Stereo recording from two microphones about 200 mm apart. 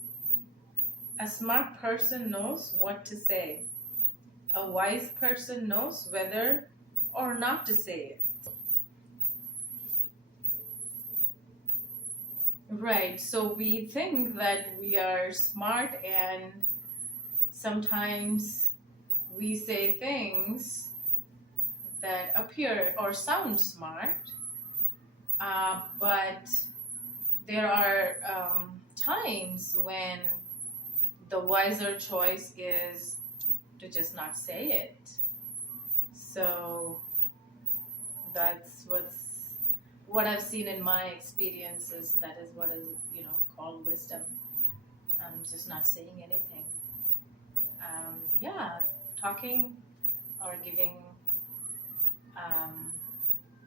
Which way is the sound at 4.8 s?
5° right (ahead or behind).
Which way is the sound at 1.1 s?
5° right (ahead or behind).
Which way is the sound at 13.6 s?
5° right (ahead or behind).